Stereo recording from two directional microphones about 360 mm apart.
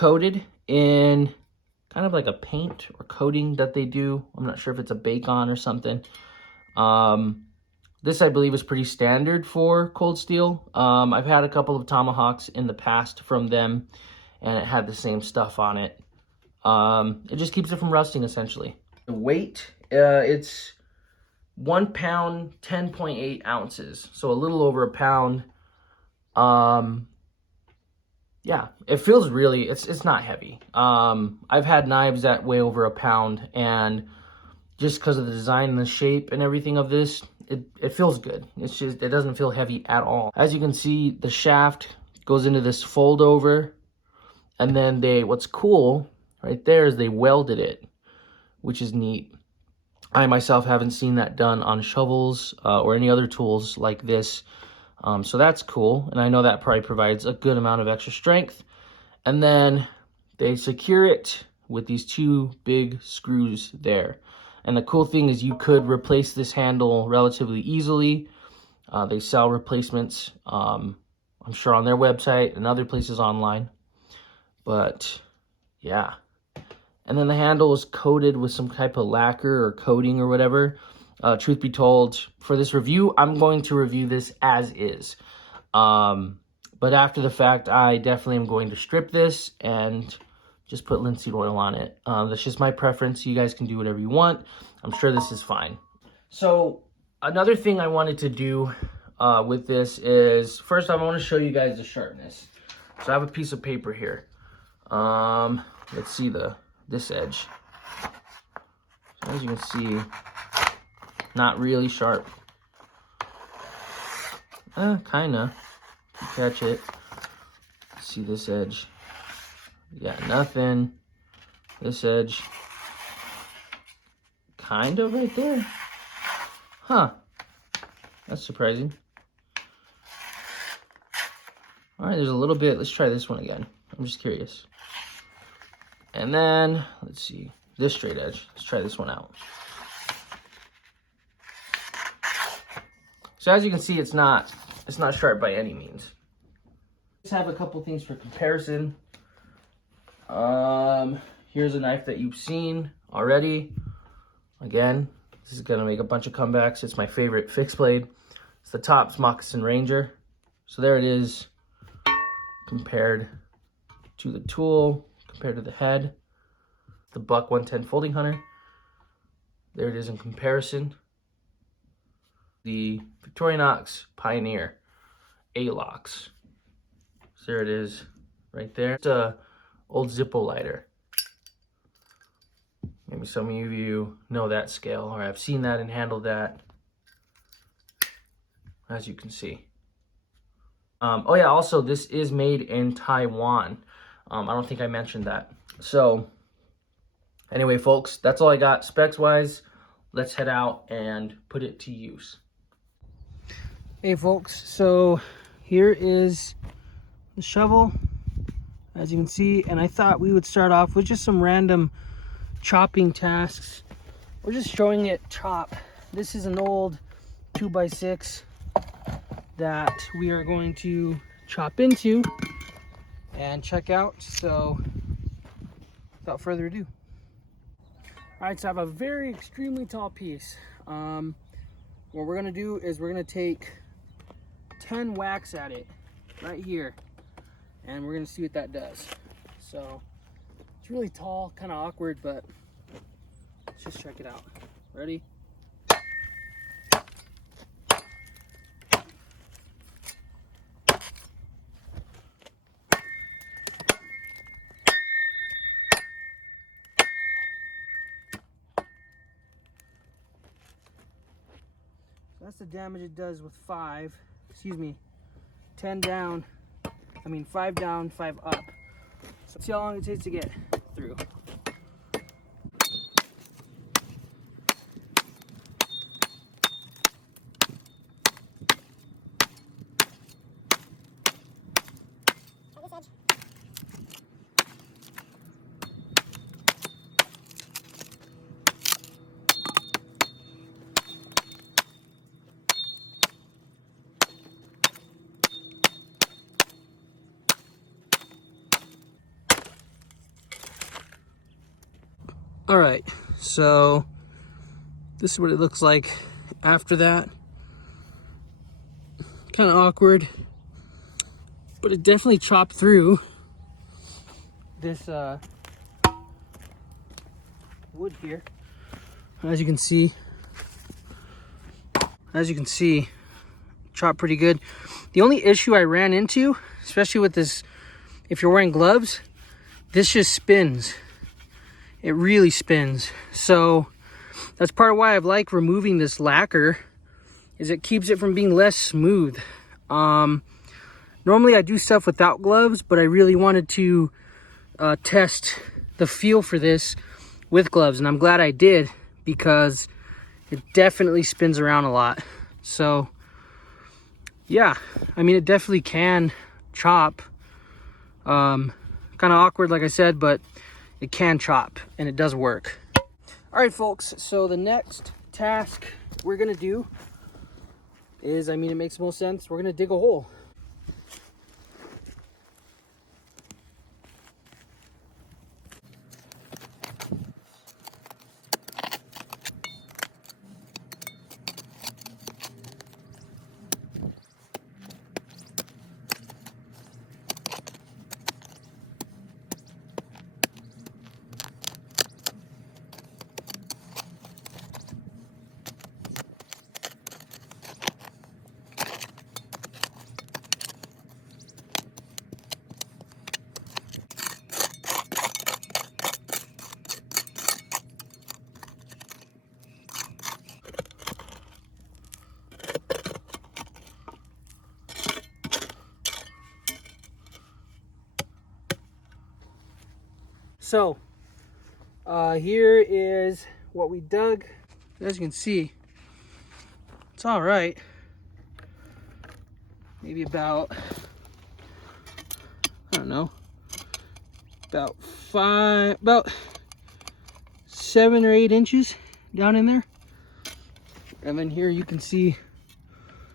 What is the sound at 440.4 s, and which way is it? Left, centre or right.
Mechanisms, centre.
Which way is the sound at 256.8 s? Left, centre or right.
Centre.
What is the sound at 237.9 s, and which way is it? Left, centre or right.
Speech, centre.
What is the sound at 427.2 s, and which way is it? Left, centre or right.
Speech, centre.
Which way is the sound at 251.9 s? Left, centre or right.
Centre.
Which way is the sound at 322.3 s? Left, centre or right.
Centre.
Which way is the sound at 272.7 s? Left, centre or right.
Centre.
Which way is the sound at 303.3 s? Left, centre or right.
Centre.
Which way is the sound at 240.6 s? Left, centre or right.
Centre.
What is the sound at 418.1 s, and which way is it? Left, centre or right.
Chop, centre.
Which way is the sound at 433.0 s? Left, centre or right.
Centre.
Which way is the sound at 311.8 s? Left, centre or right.
Centre.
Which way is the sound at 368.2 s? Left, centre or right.
Centre.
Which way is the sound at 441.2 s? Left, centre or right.
Centre.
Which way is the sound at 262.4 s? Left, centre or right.
Centre.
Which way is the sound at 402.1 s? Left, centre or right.
Centre.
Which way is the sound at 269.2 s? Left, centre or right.
Centre.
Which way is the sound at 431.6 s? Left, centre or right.
Centre.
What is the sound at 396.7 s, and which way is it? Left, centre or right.
Scissors, centre.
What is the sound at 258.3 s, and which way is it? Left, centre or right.
Clock, centre.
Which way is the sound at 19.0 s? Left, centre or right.
Centre.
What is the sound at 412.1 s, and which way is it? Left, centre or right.
Keys jangling, centre.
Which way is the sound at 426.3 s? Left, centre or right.
Centre.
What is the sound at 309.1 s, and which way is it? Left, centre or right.
Speech, centre.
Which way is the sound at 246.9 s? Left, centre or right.
Centre.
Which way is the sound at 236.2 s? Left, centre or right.
Centre.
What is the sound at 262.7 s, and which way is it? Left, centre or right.
Speech, centre.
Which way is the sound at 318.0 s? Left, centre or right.
Centre.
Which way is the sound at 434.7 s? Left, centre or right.
Centre.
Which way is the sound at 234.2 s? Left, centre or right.
Centre.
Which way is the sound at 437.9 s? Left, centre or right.
Centre.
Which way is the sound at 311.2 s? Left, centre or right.
Centre.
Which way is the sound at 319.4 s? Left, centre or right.
Centre.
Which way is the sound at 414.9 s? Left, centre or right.
Centre.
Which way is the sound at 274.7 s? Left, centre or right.
Centre.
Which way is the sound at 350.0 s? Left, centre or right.
Centre.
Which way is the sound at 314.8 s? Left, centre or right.
Centre.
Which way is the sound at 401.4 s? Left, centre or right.
Centre.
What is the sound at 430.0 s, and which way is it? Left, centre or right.
Speech, centre.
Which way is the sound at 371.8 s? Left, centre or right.
Centre.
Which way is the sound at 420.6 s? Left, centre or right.
Centre.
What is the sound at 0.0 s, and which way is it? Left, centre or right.
Speech, centre.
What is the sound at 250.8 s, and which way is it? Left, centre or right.
Chopping, centre.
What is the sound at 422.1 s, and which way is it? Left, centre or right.
Speech, centre.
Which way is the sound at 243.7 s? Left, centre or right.
Centre.